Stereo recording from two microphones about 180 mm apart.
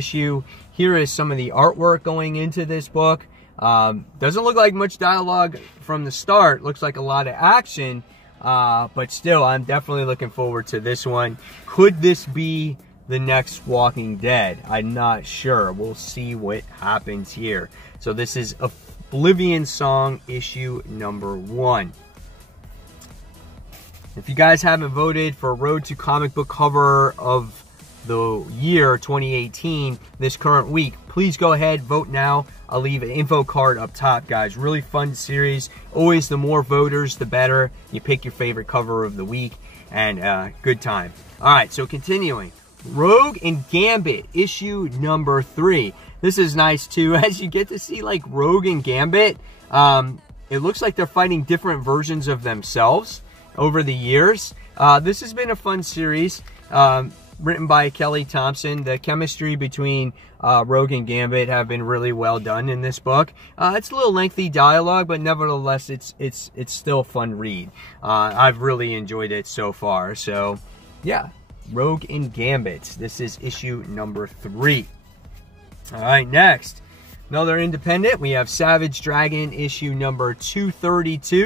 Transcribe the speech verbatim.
issue. Here is some of the artwork going into this book. Um, doesn't look like much dialogue from the start. Looks like a lot of action, uh, but still, I'm definitely looking forward to this one. Could this be the next Walking Dead? I'm not sure. We'll see what happens here. So this is Oblivion Song issue number one. If you guys haven't voted for Road to Comic Book Cover of the year twenty eighteen this current week, please go ahead, vote now. I'll leave an info card up top, guys. Really fun series. Always the more voters, the better. You pick your favorite cover of the week, and uh, good time. All right, so continuing. Rogue and Gambit issue number three. This is nice too, as you get to see like Rogue and Gambit. Um, it looks like they're fighting different versions of themselves over the years. Uh, this has been a fun series. Um, written by Kelly Thompson. The chemistry between uh, Rogue and Gambit have been really well done in this book. Uh, it's a little lengthy dialogue, but nevertheless, it's it's it's still a fun read. Uh, I've really enjoyed it so far. So, yeah, Rogue and Gambit. This is issue number three. All right, next, another independent. We have Savage Dragon issue number two thirty-two.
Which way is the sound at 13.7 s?
25° left (ahead or behind).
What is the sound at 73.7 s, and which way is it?
Speech, 20° left (ahead or behind).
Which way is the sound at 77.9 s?
25° left (ahead or behind).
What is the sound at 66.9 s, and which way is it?
Speech, 30° left (ahead or behind).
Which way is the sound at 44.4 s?
20° left (ahead or behind).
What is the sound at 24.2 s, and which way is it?
Speech, 20° left (ahead or behind).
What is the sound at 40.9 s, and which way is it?
Speech, 20° left (ahead or behind).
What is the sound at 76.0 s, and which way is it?
Speech, 20° left (ahead or behind).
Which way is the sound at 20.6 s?
15° left (ahead or behind).